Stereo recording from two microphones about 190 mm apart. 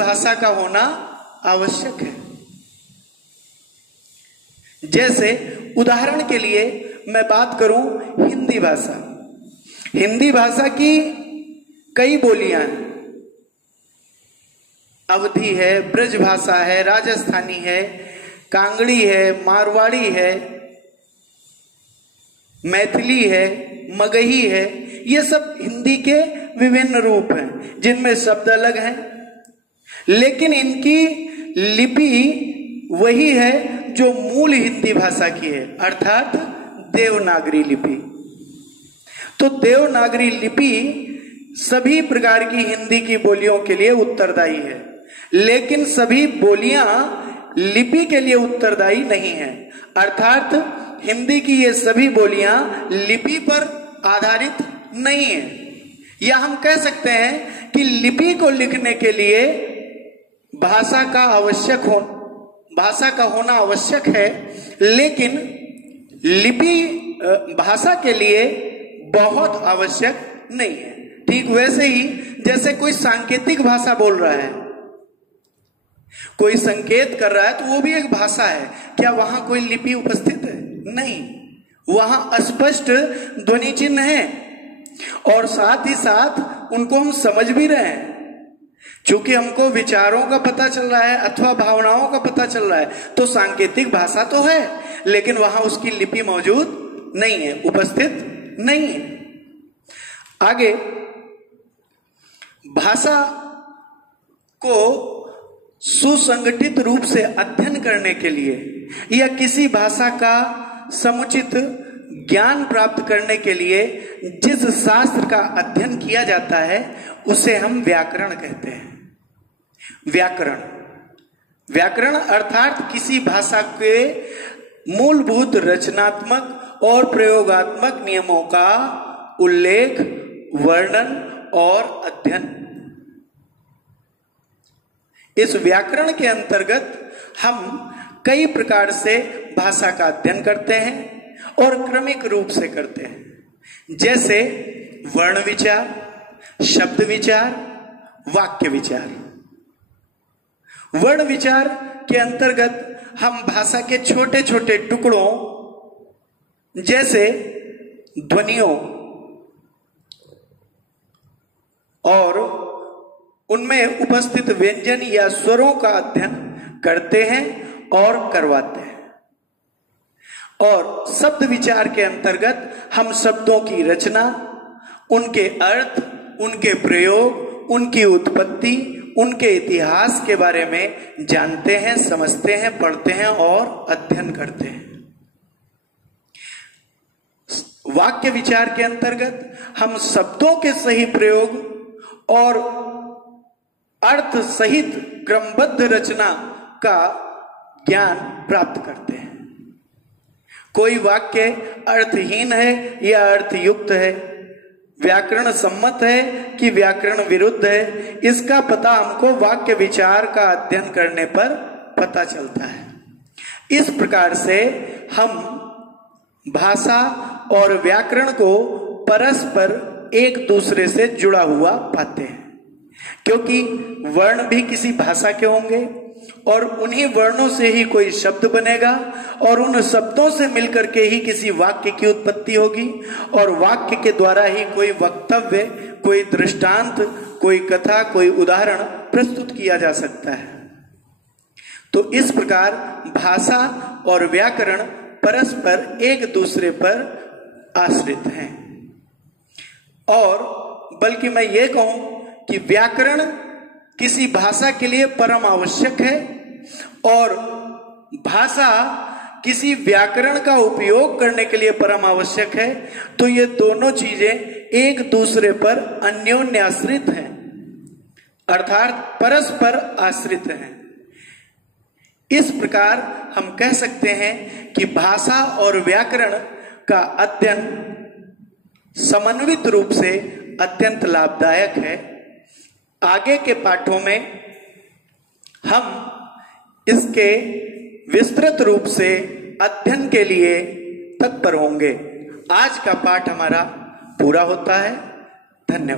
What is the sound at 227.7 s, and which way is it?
A man's voice, 55° right (ahead or behind).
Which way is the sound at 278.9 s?
55° right (ahead or behind).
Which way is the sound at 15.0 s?
55° right (ahead or behind).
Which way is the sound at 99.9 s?
55° right (ahead or behind).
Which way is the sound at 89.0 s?
55° right (ahead or behind).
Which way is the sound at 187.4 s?
55° right (ahead or behind).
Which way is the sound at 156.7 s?
55° right (ahead or behind).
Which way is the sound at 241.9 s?
55° right (ahead or behind).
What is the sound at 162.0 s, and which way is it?
A man's voice, 55° right (ahead or behind).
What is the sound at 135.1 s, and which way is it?
A woman's voice, 55° right (ahead or behind).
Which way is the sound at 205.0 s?
55° right (ahead or behind).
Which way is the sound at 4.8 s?
55° right (ahead or behind).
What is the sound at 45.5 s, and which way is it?
A man's voice, 55° right (ahead or behind).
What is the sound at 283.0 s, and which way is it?
A man's voice, 55° right (ahead or behind).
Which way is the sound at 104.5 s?
55° right (ahead or behind).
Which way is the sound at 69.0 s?
55° right (ahead or behind).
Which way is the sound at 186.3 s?
55° right (ahead or behind).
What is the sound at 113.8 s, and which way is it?
A woman's voice, 55° right (ahead or behind).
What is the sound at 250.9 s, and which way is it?
A man's voice, 55° right (ahead or behind).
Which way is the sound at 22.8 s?
55° right (ahead or behind).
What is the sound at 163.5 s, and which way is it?
A man's voice, 55° right (ahead or behind).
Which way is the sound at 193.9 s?
55° right (ahead or behind).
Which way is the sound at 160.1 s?
55° right (ahead or behind).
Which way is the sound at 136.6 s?
55° right (ahead or behind).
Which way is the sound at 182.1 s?
55° right (ahead or behind).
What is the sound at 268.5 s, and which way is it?
A man's voice, 55° right (ahead or behind).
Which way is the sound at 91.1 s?
55° right (ahead or behind).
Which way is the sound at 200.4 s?
55° right (ahead or behind).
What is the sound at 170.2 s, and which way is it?
A man's voice, 55° right (ahead or behind).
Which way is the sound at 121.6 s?
55° right (ahead or behind).